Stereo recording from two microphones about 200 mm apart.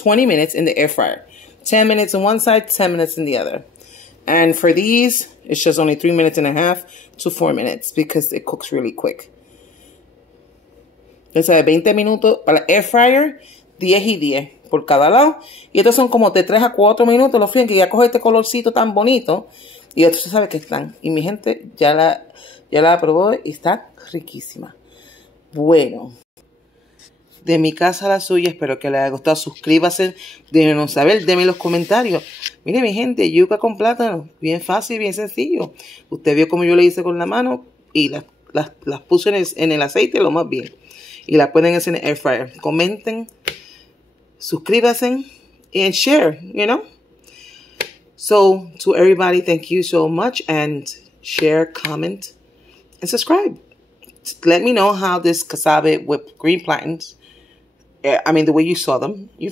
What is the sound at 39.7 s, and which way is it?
Speech, centre (ahead or behind).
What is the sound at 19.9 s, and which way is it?
Speech, 25° left (ahead or behind).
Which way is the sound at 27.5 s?
5° right (ahead or behind).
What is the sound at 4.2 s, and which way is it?
Speech, 45° left (ahead or behind).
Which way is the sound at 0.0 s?
45° left (ahead or behind).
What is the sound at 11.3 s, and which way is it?
Speech, 40° left (ahead or behind).